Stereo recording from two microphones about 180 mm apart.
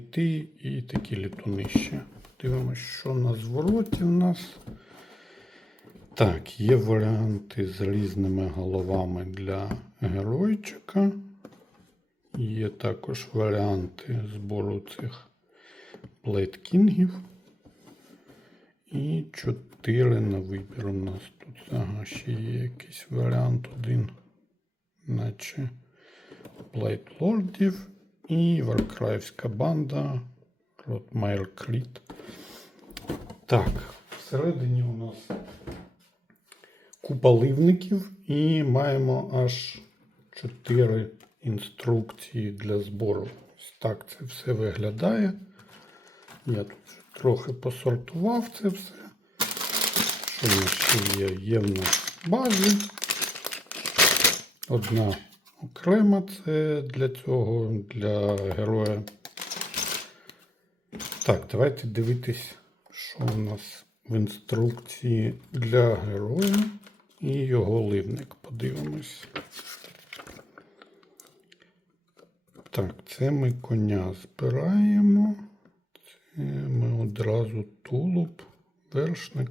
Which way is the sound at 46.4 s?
15° left (ahead or behind).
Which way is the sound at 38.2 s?
5° left (ahead or behind).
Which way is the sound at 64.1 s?
15° left (ahead or behind).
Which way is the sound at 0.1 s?
Centre (ahead or behind).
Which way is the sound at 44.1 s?
5° right (ahead or behind).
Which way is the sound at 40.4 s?
30° left (ahead or behind).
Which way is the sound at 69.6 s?
20° left (ahead or behind).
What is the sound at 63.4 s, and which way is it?
Speech, 5° right (ahead or behind).